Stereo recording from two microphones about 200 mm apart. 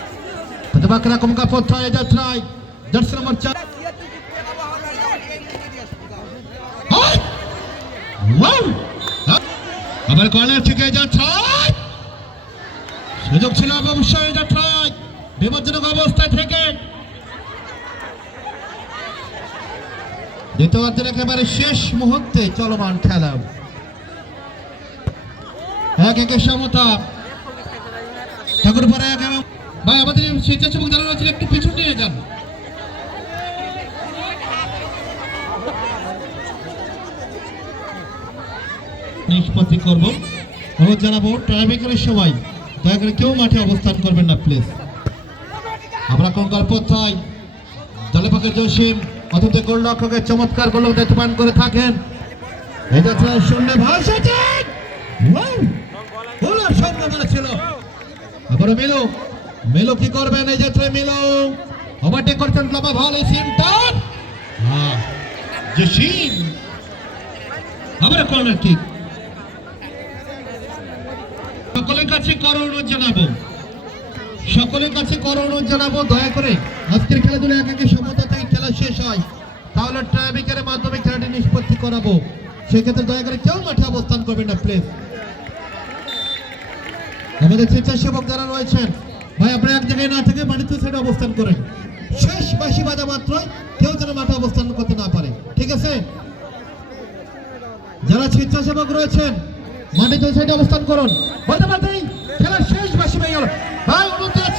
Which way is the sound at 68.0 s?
35° left (ahead or behind).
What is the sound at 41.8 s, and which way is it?
A man's voice, 50° left (ahead or behind).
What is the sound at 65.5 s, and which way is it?
A man's voice, 40° left (ahead or behind).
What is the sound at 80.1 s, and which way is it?
A man's voice, 15° left (ahead or behind).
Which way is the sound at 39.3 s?
30° left (ahead or behind).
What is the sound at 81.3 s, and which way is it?
Speech, 15° right (ahead or behind).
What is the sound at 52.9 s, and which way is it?
A man's voice, 25° right (ahead or behind).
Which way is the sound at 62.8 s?
25° left (ahead or behind).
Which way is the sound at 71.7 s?
35° left (ahead or behind).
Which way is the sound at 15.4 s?
30° left (ahead or behind).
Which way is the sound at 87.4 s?
15° right (ahead or behind).